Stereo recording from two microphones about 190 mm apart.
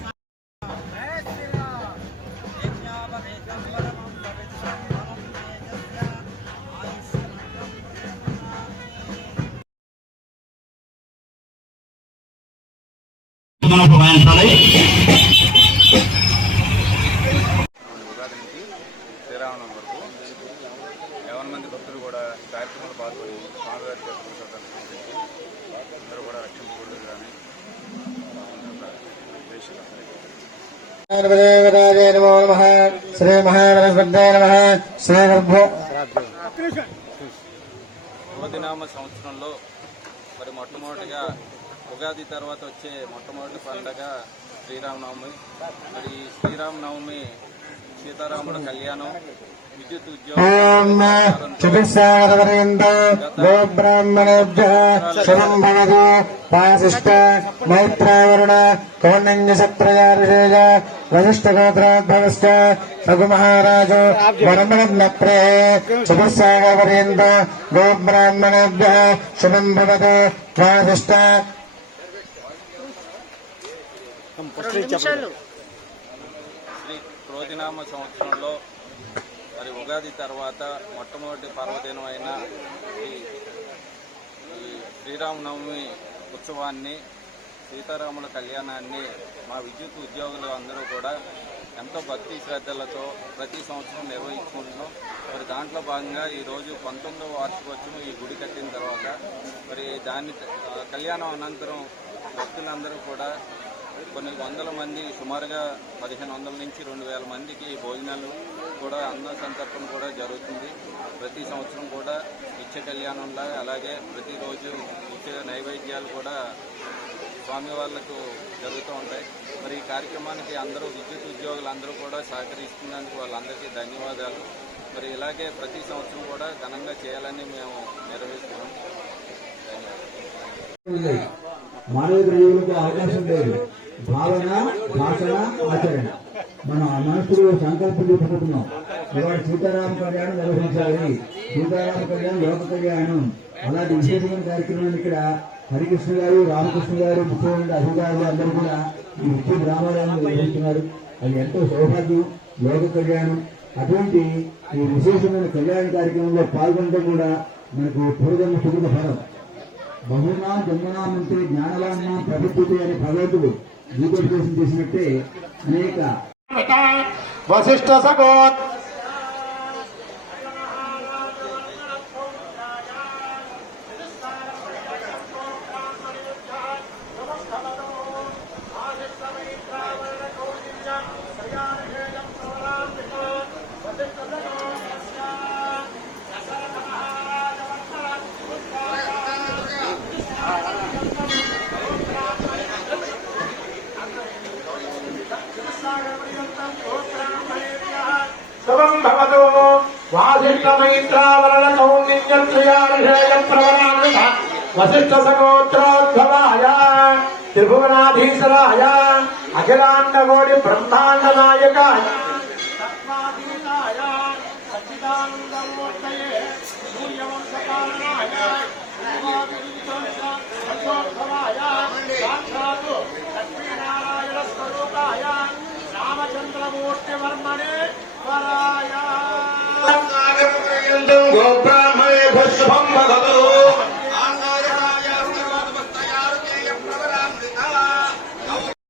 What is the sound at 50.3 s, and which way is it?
A man's voice, 50° right (ahead or behind).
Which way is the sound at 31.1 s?
50° right (ahead or behind).